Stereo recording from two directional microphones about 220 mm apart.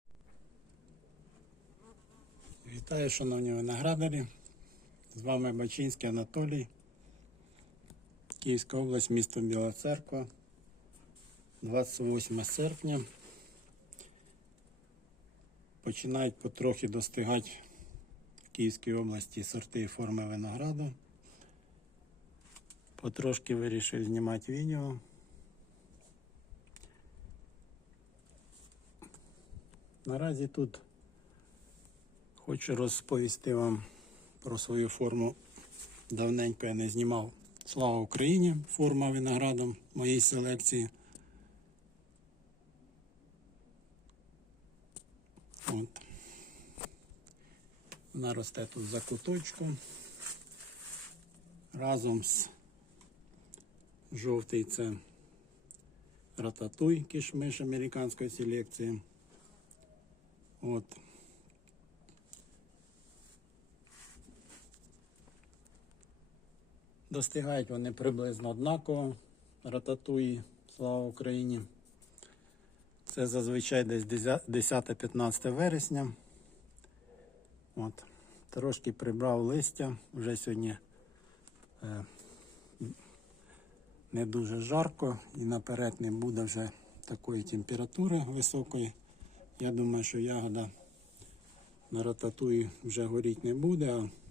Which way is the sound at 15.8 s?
40° right (ahead or behind).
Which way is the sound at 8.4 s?
25° right (ahead or behind).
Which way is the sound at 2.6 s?
50° right (ahead or behind).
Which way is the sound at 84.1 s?
10° right (ahead or behind).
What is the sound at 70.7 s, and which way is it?
Speech, 25° left (ahead or behind).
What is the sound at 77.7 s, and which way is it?
Speech, 10° left (ahead or behind).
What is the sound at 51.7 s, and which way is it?
Speech, 45° right (ahead or behind).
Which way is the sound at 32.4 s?
5° left (ahead or behind).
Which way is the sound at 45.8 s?
35° right (ahead or behind).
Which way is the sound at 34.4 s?
20° right (ahead or behind).